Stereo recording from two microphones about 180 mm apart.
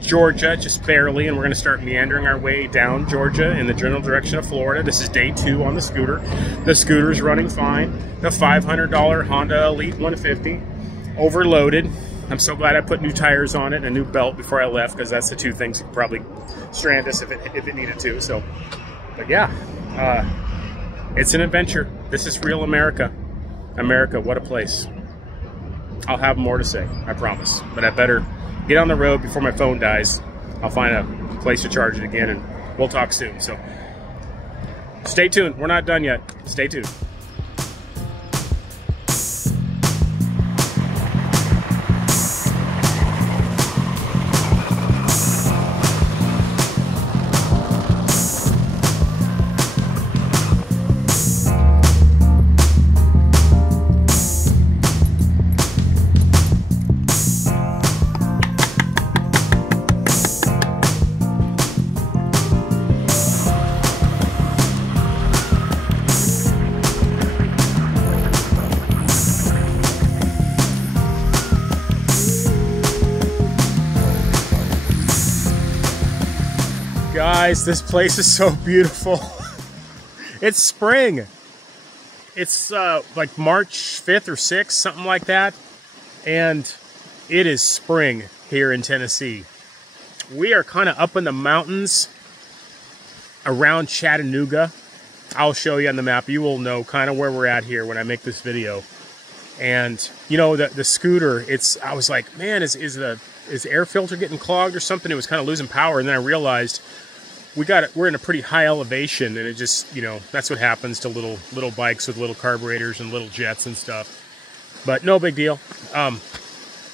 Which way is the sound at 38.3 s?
Centre (ahead or behind).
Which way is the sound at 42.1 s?
Centre (ahead or behind).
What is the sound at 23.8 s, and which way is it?
Speech, 10° right (ahead or behind).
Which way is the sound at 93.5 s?
5° left (ahead or behind).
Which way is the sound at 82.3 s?
10° right (ahead or behind).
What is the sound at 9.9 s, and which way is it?
Speech, 15° right (ahead or behind).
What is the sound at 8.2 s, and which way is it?
Speech, 5° right (ahead or behind).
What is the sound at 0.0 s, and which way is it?
Speech, 5° right (ahead or behind).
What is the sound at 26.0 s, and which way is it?
Speech, 10° right (ahead or behind).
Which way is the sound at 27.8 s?
5° right (ahead or behind).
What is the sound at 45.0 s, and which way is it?
Vehicle, centre (ahead or behind).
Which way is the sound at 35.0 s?
10° right (ahead or behind).